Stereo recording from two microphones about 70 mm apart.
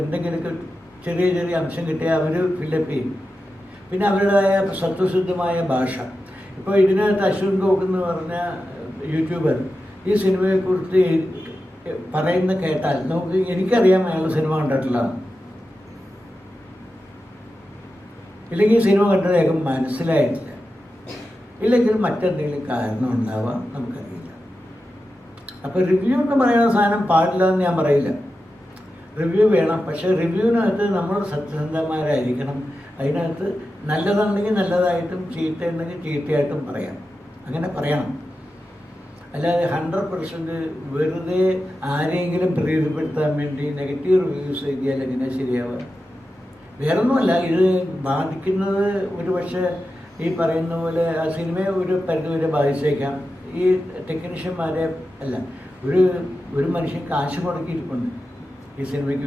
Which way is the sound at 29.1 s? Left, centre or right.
Right.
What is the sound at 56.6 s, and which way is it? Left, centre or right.
A man's voice, right.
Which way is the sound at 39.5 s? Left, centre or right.
Right.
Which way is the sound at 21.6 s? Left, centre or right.
Right.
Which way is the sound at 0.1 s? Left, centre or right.
Centre.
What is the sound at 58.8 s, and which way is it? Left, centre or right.
Speech, centre.